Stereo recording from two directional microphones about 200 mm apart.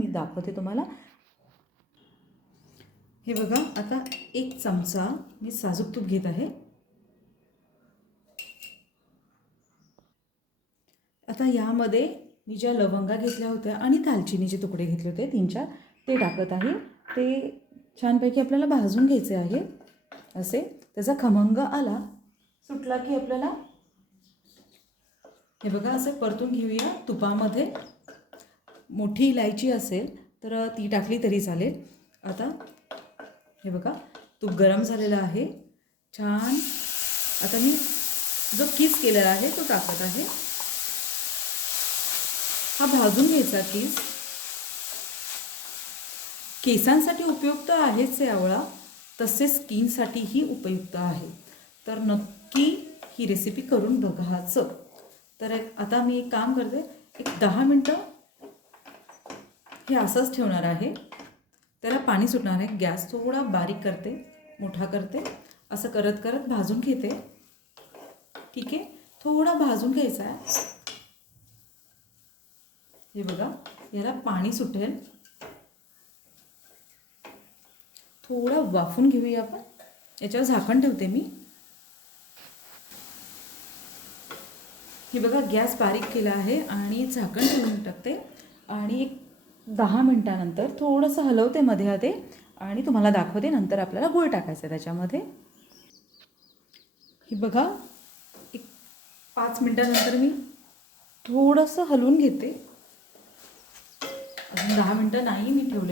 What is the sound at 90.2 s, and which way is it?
A woman's voice, 30° right (ahead or behind).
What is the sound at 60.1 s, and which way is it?
A woman's voice, 85° left.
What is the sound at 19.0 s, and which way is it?
A woman's voice, 25° left (ahead or behind).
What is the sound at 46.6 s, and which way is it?
A woman's voice, 90° left.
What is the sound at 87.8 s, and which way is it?
Speech, 75° left (ahead or behind).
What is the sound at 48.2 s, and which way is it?
A woman's voice, 90° left.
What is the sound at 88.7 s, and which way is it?
Speech, 35° left (ahead or behind).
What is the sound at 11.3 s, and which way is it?
Speech, 65° left (ahead or behind).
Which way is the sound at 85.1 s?
90° left.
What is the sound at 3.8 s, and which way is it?
Speech, 75° left (ahead or behind).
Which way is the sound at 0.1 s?
10° left (ahead or behind).